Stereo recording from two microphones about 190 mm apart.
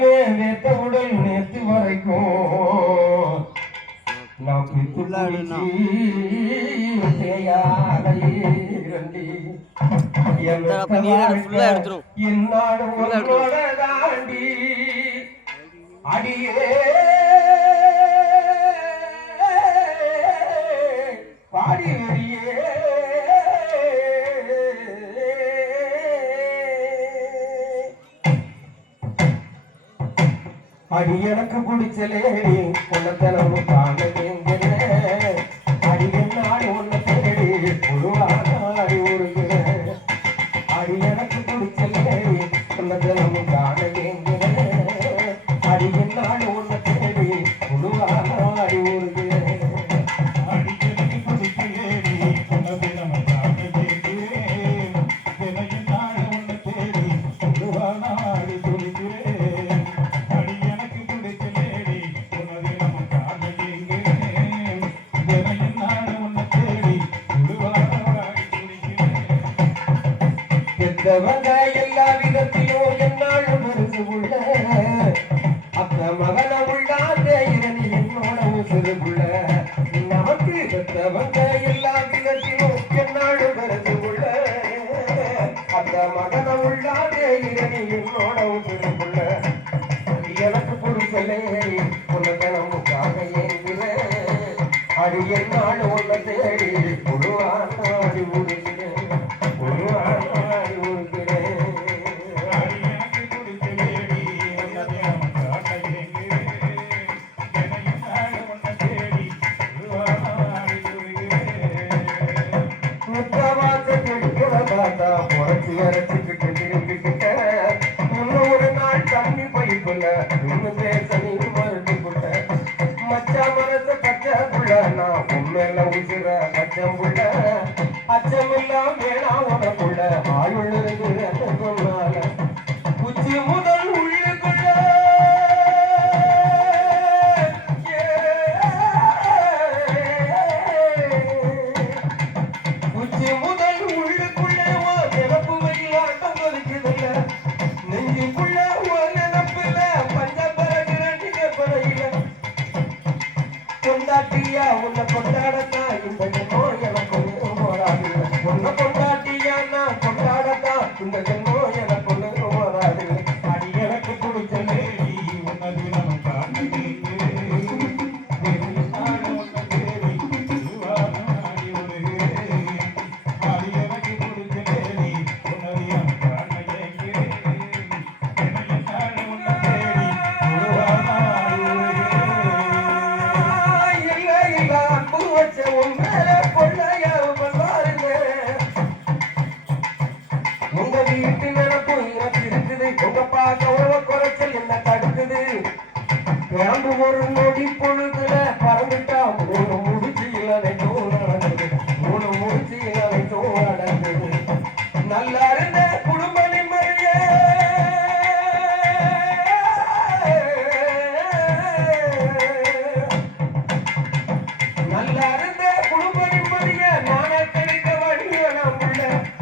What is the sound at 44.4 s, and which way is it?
Music, 35° left (ahead or behind).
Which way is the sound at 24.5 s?
40° left (ahead or behind).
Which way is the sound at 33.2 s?
40° left (ahead or behind).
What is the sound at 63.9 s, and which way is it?
Music, 35° left (ahead or behind).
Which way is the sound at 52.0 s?
40° left (ahead or behind).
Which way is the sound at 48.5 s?
35° left (ahead or behind).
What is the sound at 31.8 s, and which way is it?
Speech, 40° left (ahead or behind).